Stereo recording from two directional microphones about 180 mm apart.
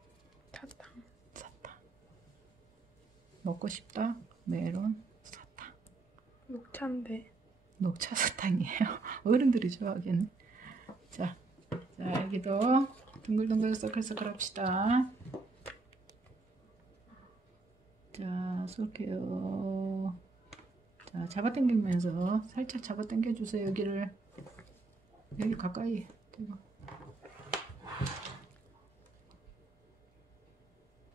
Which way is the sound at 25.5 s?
45° right (ahead or behind).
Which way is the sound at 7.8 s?
50° right (ahead or behind).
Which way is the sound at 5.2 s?
50° right (ahead or behind).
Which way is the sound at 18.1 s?
35° right (ahead or behind).